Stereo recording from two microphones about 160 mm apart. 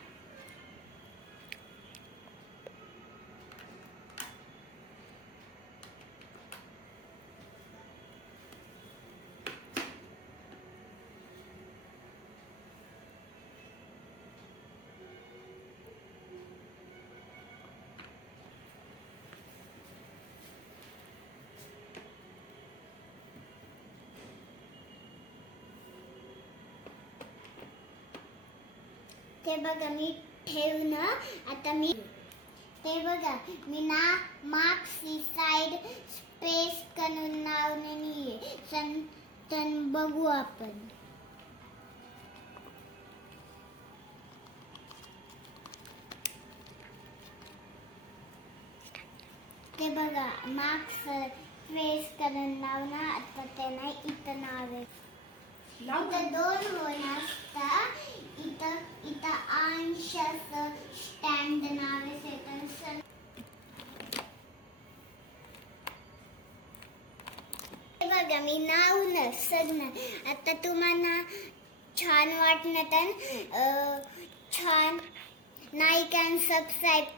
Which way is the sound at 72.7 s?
50° left (ahead or behind).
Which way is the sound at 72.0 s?
75° left (ahead or behind).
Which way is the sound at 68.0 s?
90° left.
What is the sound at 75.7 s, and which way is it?
A child's voice, 55° left (ahead or behind).